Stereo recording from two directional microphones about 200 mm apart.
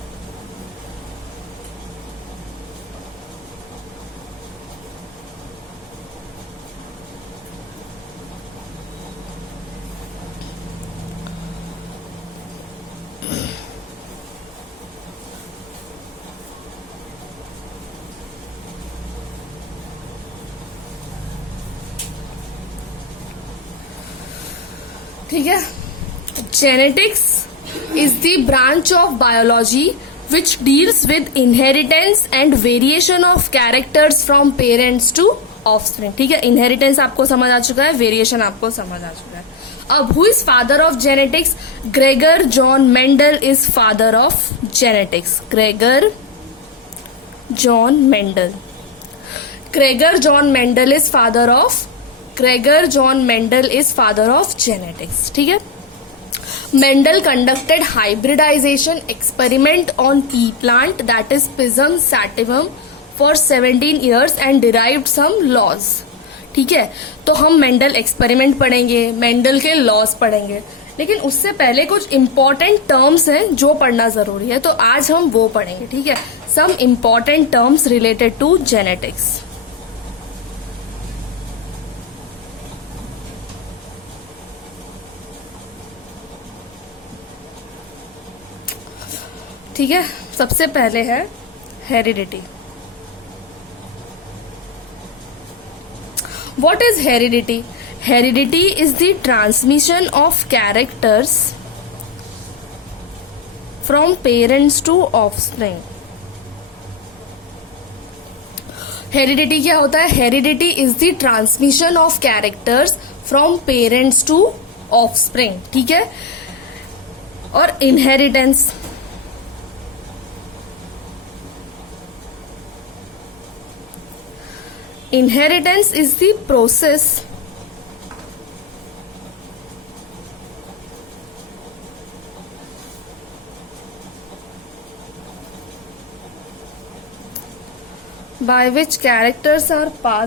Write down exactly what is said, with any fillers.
ठीक है. Genetics is the branch of biology which deals with inheritance and variation of characters from parents to offspring. ठीक है, inheritance आपको समझ आ चुका है, variation आपको समझ आ चुका है. अब who is father of genetics? Gregor John Mendel is father of genetics. Gregor John Mendel. Gregor John Mendel is father of Gregor John Mendel is father of genetics. ठीक है. Mendel conducted hybridization experiment on pea plant, that is Pisum sativum, for seventeen years and derived some laws. ठीक है, तो हम Mendel experiment पढ़ेंगे, Mendel के laws पढ़ेंगे, लेकिन उससे पहले कुछ इंपॉर्टेंट टर्म्स हैं जो पढ़ना जरूरी है, तो आज हम वो पढ़ेंगे. ठीक है, some important terms related to genetics. ठीक है, सबसे पहले है heredity. What is heredity? Heredity is the transmission of characters from parents to offspring. Heredity क्या होता है? Heredity is the transmission of characters from parents to offspring. ठीक है, और inheritance Inheritance is the process by which characters are passed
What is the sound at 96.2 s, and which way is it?
A woman's voice, 50° left (ahead or behind).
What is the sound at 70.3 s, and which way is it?
A woman's voice, 50° left (ahead or behind).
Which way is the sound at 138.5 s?
50° left (ahead or behind).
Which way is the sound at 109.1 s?
55° left (ahead or behind).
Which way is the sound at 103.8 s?
55° left (ahead or behind).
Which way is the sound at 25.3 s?
50° left (ahead or behind).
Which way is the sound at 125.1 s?
50° left (ahead or behind).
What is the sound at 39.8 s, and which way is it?
A woman's voice, 50° left (ahead or behind).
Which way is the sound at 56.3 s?
50° left (ahead or behind).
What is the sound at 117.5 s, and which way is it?
A woman's voice, 55° left (ahead or behind).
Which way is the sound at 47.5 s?
55° left (ahead or behind).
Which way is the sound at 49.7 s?
45° left (ahead or behind).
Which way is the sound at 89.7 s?
50° left (ahead or behind).